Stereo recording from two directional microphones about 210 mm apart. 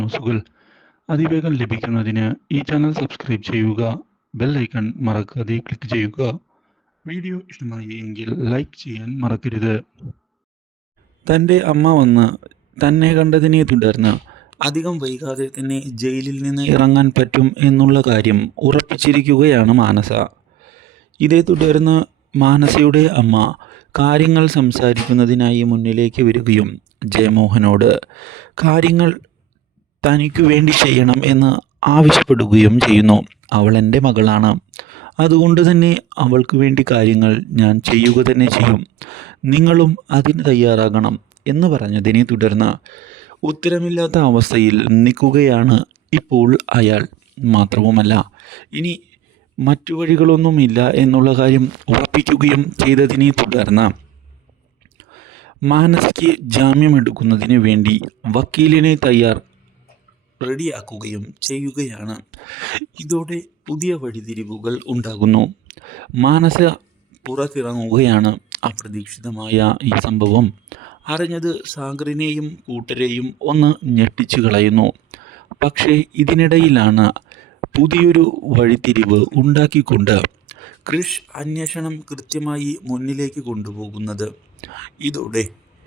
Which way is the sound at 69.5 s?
50° right (ahead or behind).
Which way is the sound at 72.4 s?
40° right (ahead or behind).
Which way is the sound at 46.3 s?
40° right (ahead or behind).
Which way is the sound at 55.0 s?
50° right (ahead or behind).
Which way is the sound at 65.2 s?
30° right (ahead or behind).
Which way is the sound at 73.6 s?
45° right (ahead or behind).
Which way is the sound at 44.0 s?
40° right (ahead or behind).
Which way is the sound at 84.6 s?
50° right (ahead or behind).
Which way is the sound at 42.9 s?
40° right (ahead or behind).